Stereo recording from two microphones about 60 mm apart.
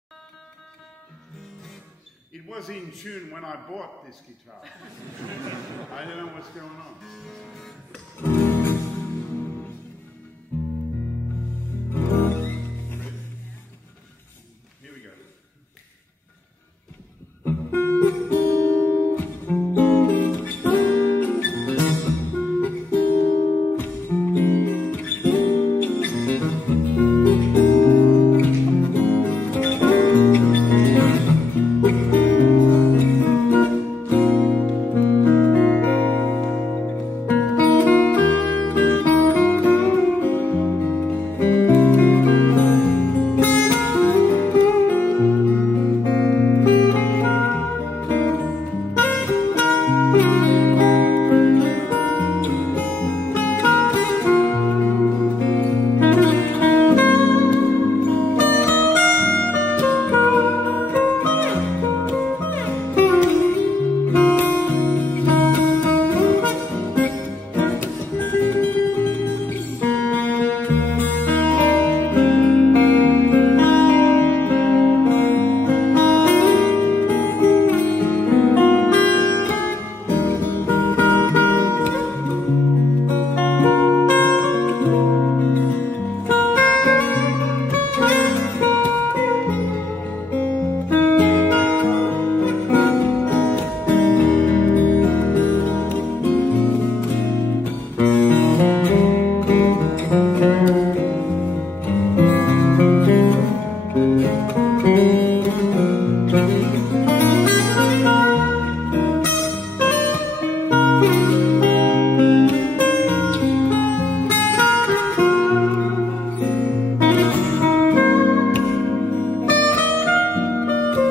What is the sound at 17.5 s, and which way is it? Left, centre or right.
Guitar, left.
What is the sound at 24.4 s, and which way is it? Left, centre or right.
Music, left.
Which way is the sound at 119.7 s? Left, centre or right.
Left.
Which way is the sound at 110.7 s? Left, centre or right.
Left.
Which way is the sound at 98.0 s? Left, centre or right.
Left.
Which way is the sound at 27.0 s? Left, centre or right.
Left.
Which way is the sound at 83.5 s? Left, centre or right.
Left.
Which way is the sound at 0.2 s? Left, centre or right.
Centre.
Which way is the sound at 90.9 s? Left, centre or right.
Left.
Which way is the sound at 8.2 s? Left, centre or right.
Left.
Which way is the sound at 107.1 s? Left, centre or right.
Left.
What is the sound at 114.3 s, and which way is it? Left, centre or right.
Music, left.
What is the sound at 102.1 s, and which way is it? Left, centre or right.
Music, left.